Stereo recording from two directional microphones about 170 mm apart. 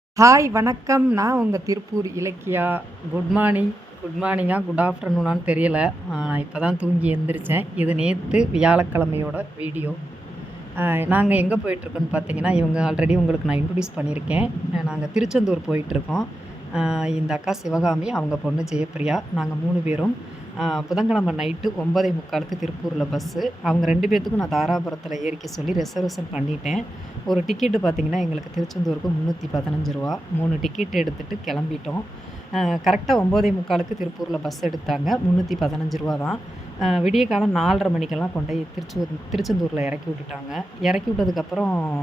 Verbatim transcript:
Hi வணக்கம். நான் உங்கள் Tiruppur Ilakkiya. Good morning. Good மார்னிங்கா good ஆஃப்டர்நூனான்னு தெரியல. நான் இப்போ தான் தூங்கி எழுந்திரிச்சேன். இது நேற்று வியாழக்கிழமையோட வீடியோ. நாங்கள் எங்கே போயிட்டுருக்கோன்னு பார்த்தீங்கன்னா, இவங்க ஆல்ரெடி உங்களுக்கு நான் இன்ட்ரடியூஸ் பண்ணியிருக்கேன். நாங்கள் திருச்செந்தூர் போயிட்டுருக்கோம். இந்த அக்கா சிவகாமி, அவங்க பொண்ணு ஜெயப்பிரியா. நாங்கள் மூணு பேரும் புதன்கிழமை நைட்டு ஒன்பதே முக்காலுக்கு திருப்பூரில் பஸ்ஸு. அவங்க ரெண்டு பேர்த்துக்கும் நான் தாராபுரத்தில் ஏறிக்க சொல்லி ரிசர்வேஷன் பண்ணிட்டேன். ஒரு டிக்கெட்டு பார்த்திங்கன்னா எங்களுக்கு திருச்செந்தூருக்கு முந்நூற்றி பதினஞ்சு ரூபா. மூணு டிக்கெட் எடுத்துகிட்டு கிளம்பிட்டோம். கரெக்டாக ஒம்போதே முக்காலுக்கு திருப்பூரில் பஸ் எடுத்தாங்க. முந்நூற்றி பதினஞ்சு ரூபா தான். விடிய காலம் நாலரை மணிக்கெல்லாம் கொண்டு போய் திருச்செந்தூர் திருச்செந்தூரில் இறக்கி விட்டுட்டாங்க. இறக்கி விட்டதுக்கப்புறம்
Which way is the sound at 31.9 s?
20° left (ahead or behind).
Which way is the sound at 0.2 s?
20° right (ahead or behind).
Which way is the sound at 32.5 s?
Centre (ahead or behind).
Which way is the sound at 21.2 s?
5° right (ahead or behind).